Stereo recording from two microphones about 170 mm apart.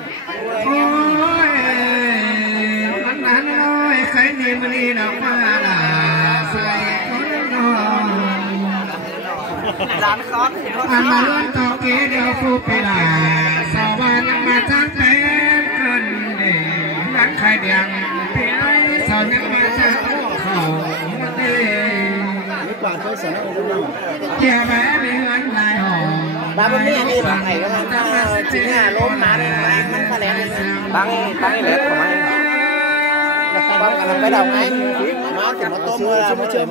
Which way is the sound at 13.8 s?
70° right (ahead or behind).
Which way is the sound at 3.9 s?
65° right (ahead or behind).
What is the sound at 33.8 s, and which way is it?
Speech, 20° right (ahead or behind).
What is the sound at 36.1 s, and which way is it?
Speech, 40° right (ahead or behind).